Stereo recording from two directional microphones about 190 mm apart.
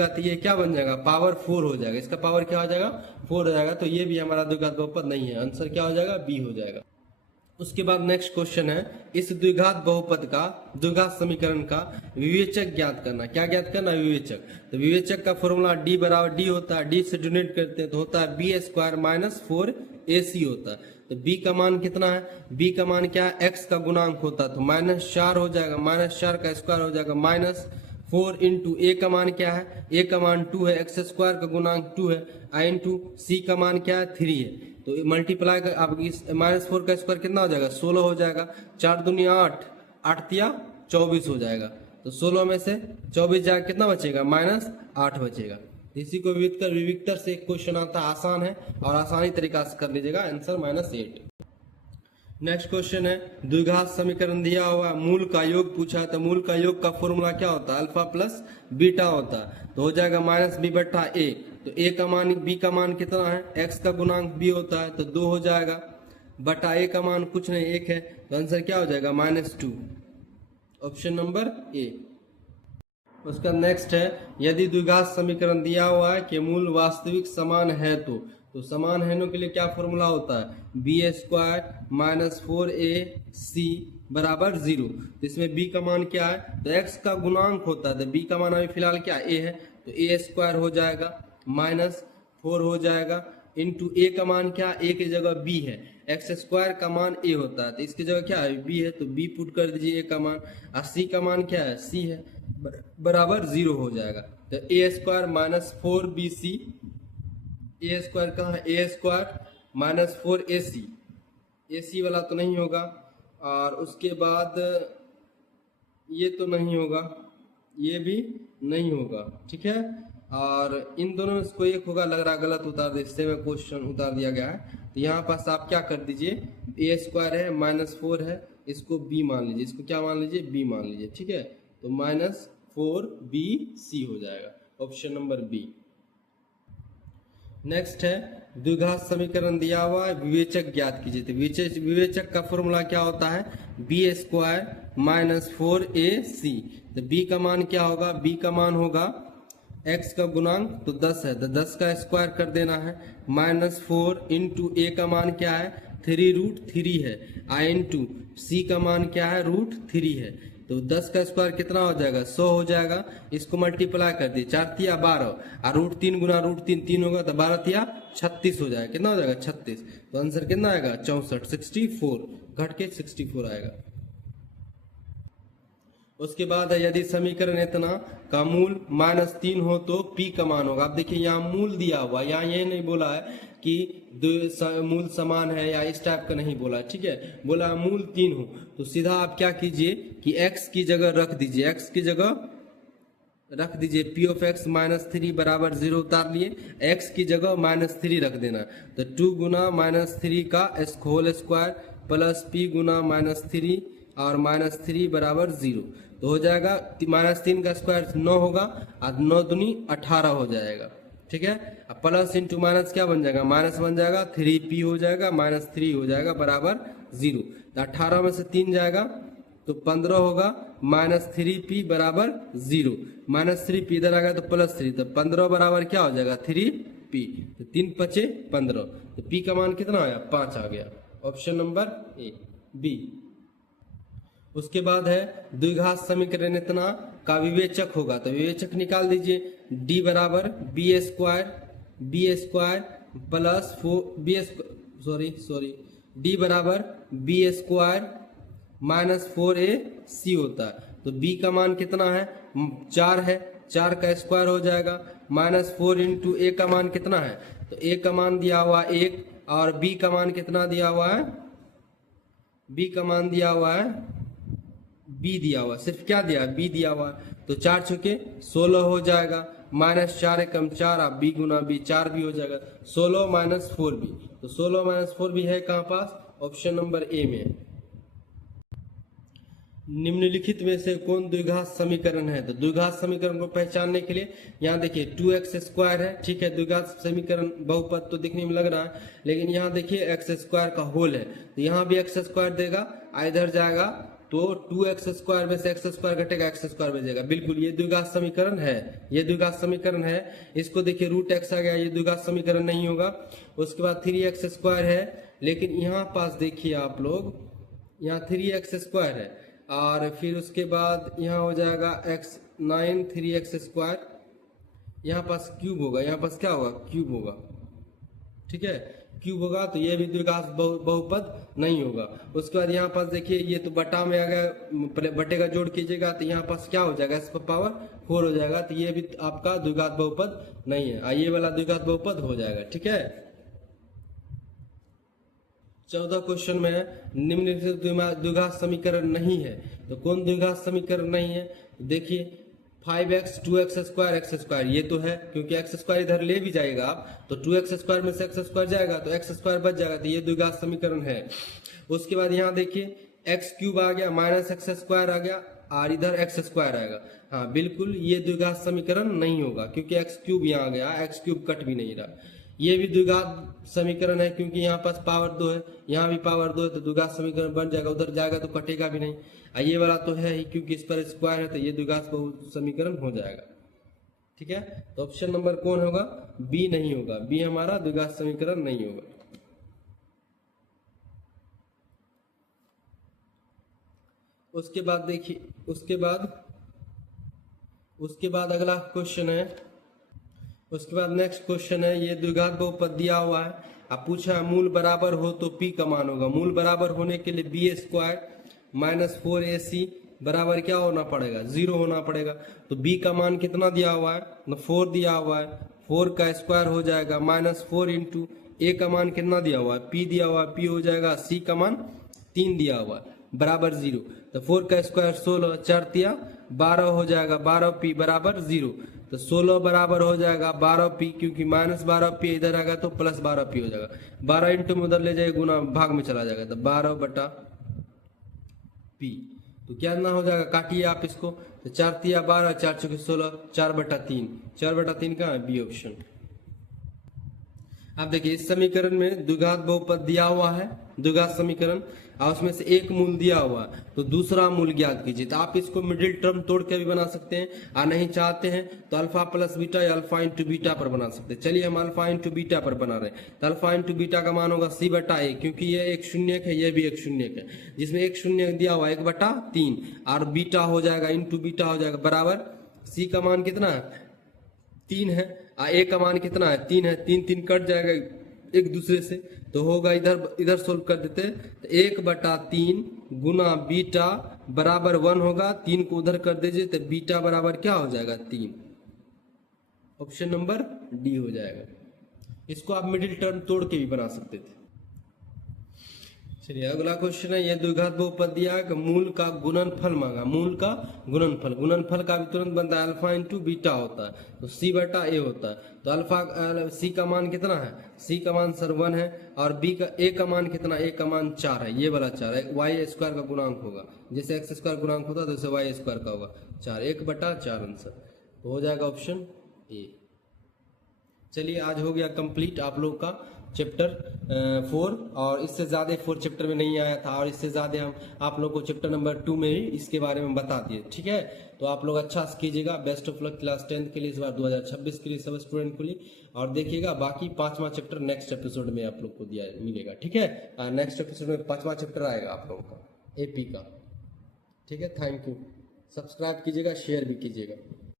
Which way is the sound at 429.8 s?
40° left (ahead or behind).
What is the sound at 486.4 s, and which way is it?
A man's voice, 45° left (ahead or behind).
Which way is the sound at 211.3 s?
45° left (ahead or behind).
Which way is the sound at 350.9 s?
40° left (ahead or behind).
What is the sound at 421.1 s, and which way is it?
Speech, 50° left (ahead or behind).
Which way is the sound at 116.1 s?
45° left (ahead or behind).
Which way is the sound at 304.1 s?
40° left (ahead or behind).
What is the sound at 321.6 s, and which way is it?
A man's voice, 45° left (ahead or behind).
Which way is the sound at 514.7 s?
20° left (ahead or behind).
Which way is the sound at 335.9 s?
40° left (ahead or behind).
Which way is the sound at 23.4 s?
45° right (ahead or behind).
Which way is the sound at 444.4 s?
50° left (ahead or behind).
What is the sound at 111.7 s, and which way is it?
A man's voice, 40° left (ahead or behind).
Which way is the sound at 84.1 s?
45° left (ahead or behind).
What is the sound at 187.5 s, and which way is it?
A man's voice, 40° left (ahead or behind).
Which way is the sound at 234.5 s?
40° left (ahead or behind).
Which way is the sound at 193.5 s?
50° left (ahead or behind).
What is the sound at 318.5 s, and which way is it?
A man's voice, 45° left (ahead or behind).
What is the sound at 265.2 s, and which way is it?
A man's voice, 45° left (ahead or behind).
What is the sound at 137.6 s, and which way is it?
Mantra, 40° left (ahead or behind).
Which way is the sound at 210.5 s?
50° left (ahead or behind).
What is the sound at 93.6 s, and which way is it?
A man's voice, 50° left (ahead or behind).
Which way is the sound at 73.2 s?
35° left (ahead or behind).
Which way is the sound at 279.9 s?
40° left (ahead or behind).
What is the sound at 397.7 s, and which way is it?
A man's voice, 45° left (ahead or behind).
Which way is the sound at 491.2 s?
45° left (ahead or behind).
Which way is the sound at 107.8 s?
40° left (ahead or behind).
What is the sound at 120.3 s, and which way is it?
Mantra, 40° left (ahead or behind).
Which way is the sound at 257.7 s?
45° left (ahead or behind).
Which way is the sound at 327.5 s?
45° left (ahead or behind).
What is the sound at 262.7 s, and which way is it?
A man's voice, 45° left (ahead or behind).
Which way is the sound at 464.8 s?
50° left (ahead or behind).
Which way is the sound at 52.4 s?
40° right (ahead or behind).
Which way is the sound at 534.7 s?
25° left (ahead or behind).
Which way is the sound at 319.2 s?
40° left (ahead or behind).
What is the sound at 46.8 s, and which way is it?
A man's voice, 40° right (ahead or behind).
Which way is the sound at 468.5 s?
55° left (ahead or behind).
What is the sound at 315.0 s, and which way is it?
A man's voice, 45° left (ahead or behind).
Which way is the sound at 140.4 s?
45° left (ahead or behind).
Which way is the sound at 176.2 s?
40° left (ahead or behind).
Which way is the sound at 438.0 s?
50° left (ahead or behind).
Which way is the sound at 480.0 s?
50° left (ahead or behind).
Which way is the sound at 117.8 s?
45° left (ahead or behind).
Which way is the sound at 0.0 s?
45° right (ahead or behind).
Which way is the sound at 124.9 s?
45° left (ahead or behind).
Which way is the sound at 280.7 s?
40° left (ahead or behind).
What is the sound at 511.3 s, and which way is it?
A man's voice, 50° left (ahead or behind).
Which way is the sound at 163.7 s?
45° left (ahead or behind).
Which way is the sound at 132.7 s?
40° left (ahead or behind).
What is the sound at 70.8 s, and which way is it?
A man's voice, 40° right (ahead or behind).